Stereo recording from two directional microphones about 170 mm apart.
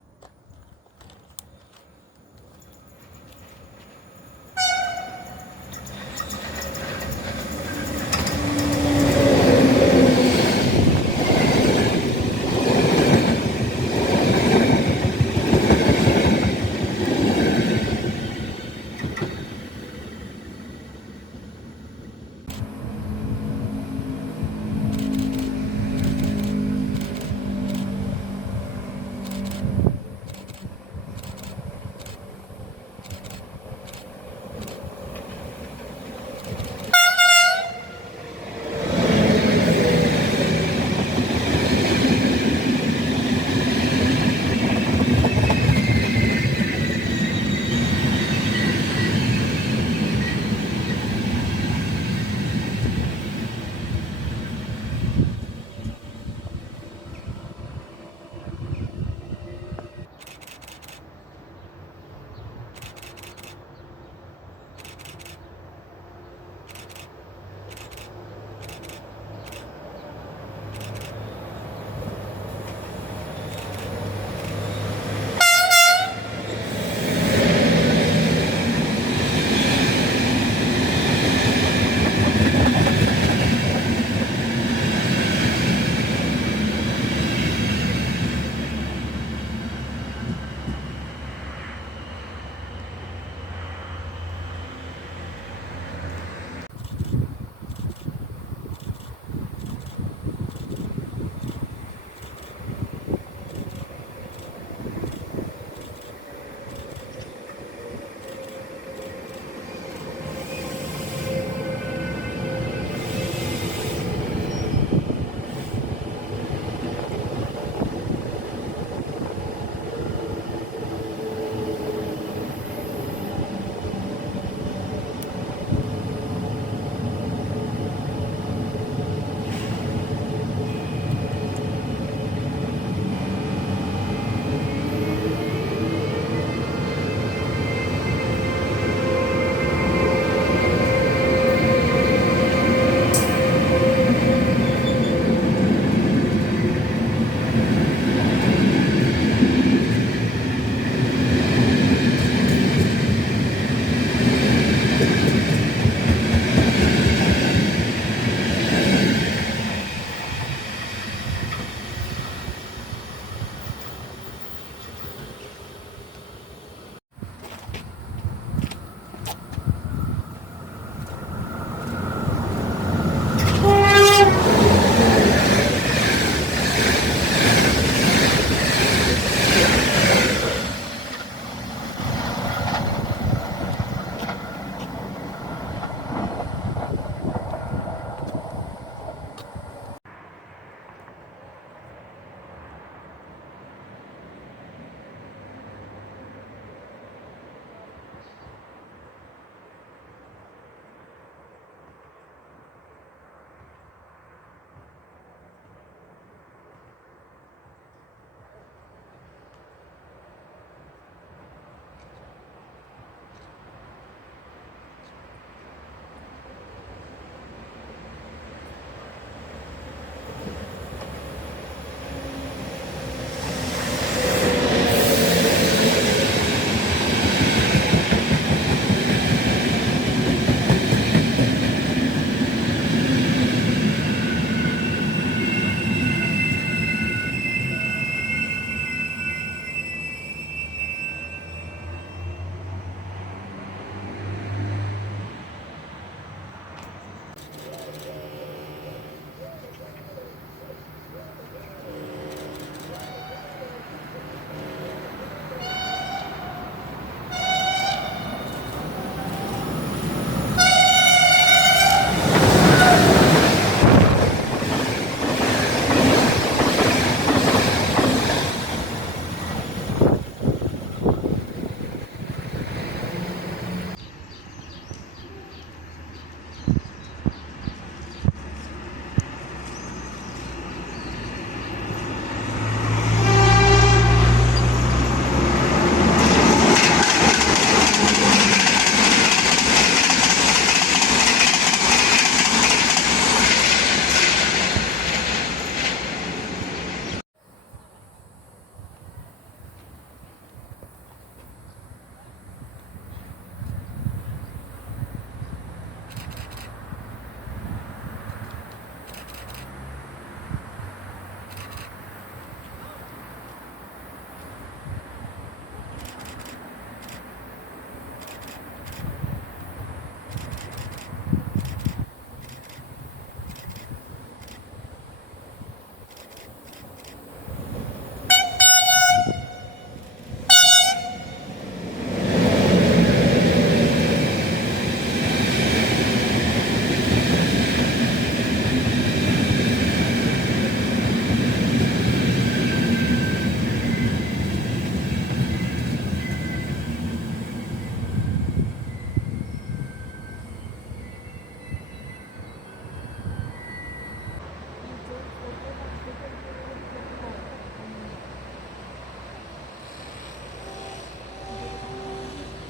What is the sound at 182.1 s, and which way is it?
Vehicle, 25° left (ahead or behind).